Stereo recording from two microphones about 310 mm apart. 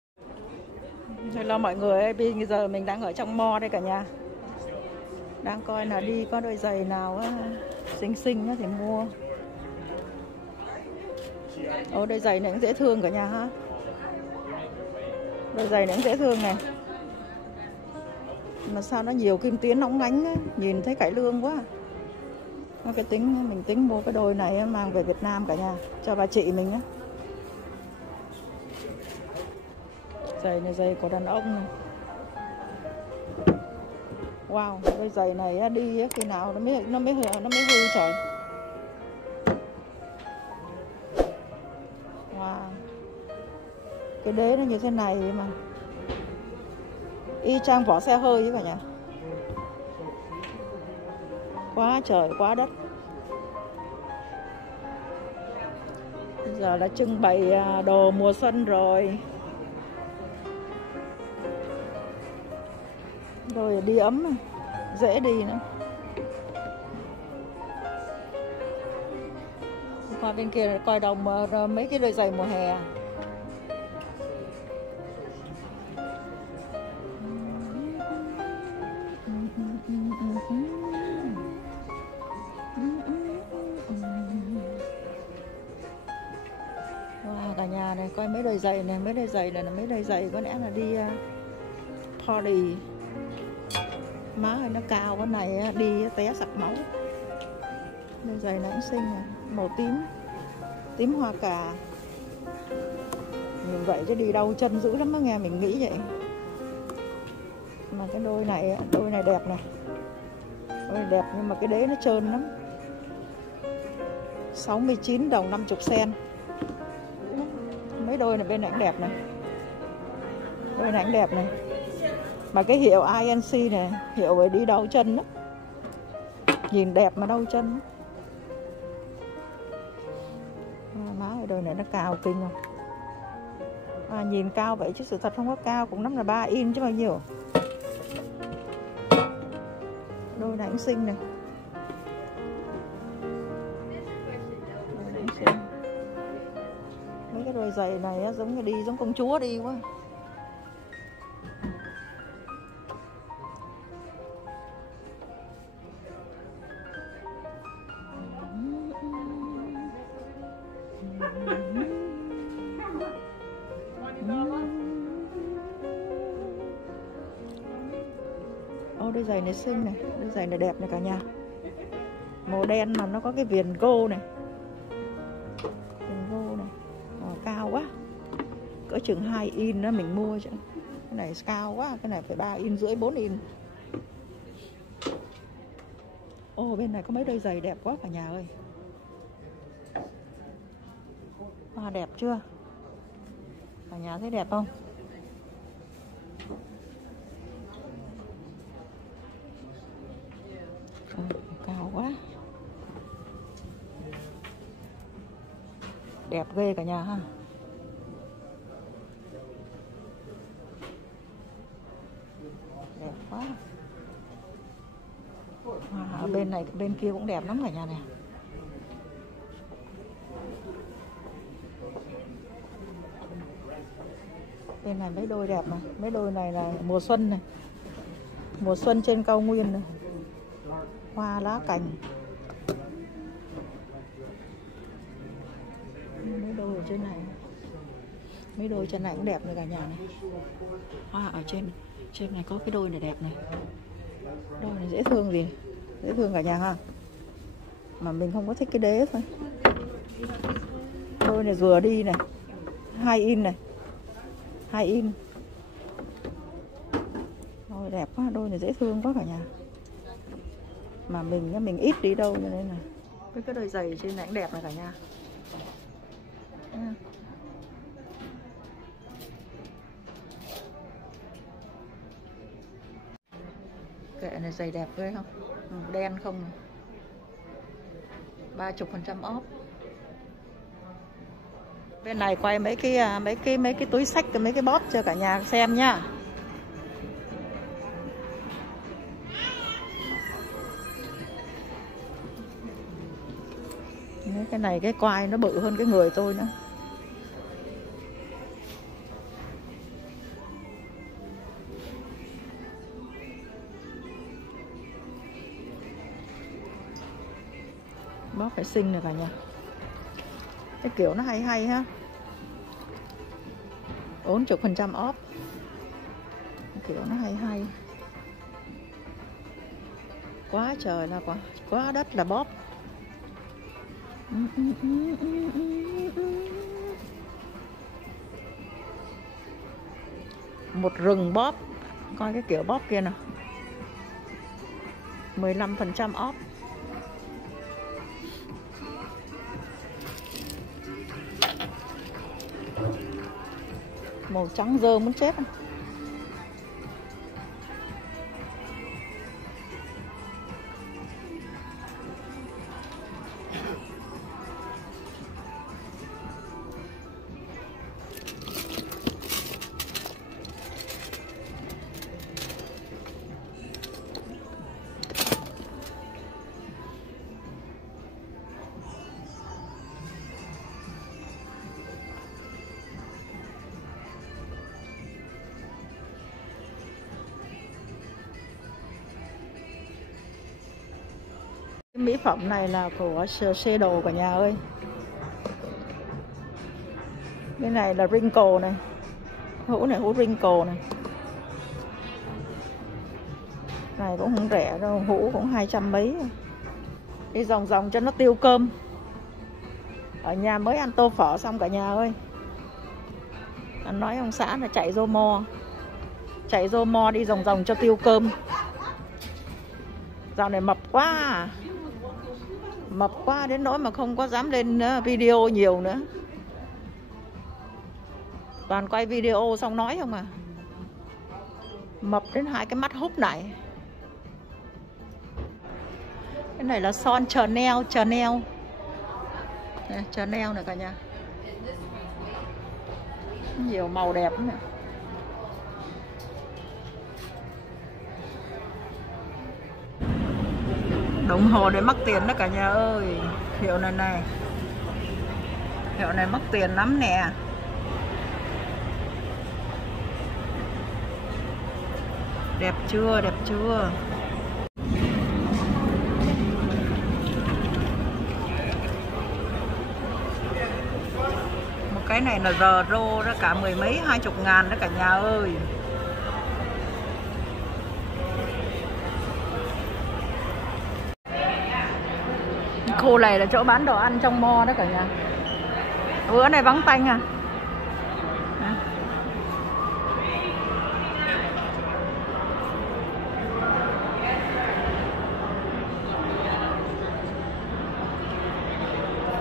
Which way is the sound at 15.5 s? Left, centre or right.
Centre.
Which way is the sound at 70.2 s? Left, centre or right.
Centre.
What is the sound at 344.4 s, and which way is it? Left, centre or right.
Speech, centre.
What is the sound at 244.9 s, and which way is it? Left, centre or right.
Speech, centre.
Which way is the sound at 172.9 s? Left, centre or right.
Centre.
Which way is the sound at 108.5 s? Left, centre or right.
Centre.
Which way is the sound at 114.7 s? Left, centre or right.
Centre.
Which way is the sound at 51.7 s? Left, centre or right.
Centre.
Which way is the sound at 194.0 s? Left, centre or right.
Centre.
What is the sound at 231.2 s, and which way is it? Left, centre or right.
Speech, centre.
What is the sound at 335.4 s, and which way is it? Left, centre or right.
Speech, centre.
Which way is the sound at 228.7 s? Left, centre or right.
Centre.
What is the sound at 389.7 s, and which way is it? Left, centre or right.
Speech, centre.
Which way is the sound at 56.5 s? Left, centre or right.
Centre.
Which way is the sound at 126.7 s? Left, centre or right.
Centre.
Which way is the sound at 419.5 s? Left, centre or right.
Centre.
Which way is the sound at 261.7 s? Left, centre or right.
Centre.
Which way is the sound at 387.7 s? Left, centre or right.
Centre.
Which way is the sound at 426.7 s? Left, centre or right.
Centre.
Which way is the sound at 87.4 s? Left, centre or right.
Centre.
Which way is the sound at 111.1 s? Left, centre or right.
Centre.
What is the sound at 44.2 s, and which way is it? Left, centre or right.
Speech, centre.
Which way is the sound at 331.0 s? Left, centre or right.
Centre.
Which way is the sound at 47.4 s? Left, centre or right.
Centre.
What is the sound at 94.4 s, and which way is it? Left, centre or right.
Speech, centre.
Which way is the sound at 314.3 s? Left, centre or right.
Centre.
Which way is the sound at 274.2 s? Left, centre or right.
Centre.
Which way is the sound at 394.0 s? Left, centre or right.
Centre.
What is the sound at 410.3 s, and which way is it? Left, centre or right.
A woman's voice, centre.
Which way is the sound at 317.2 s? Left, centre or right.
Centre.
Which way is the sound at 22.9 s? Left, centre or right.
Centre.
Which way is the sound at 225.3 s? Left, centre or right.
Centre.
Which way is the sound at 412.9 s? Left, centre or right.
Centre.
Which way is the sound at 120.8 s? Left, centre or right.
Centre.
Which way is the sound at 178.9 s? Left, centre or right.
Centre.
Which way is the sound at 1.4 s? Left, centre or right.
Centre.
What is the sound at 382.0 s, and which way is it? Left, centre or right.
Speech, centre.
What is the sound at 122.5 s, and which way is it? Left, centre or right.
A woman's voice, centre.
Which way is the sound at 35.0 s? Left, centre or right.
Centre.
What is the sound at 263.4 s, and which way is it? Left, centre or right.
Speech, centre.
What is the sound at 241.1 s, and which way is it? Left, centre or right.
Speech, centre.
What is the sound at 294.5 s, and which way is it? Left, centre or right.
Speech, centre.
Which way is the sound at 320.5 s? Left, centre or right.
Centre.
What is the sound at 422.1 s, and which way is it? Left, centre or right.
Speech, centre.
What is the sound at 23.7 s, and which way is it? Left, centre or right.
Speech, centre.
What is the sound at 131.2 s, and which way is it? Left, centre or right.
Speech, centre.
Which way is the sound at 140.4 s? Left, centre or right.
Centre.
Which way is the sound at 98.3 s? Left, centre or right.
Centre.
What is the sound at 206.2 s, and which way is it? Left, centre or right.
Speech, centre.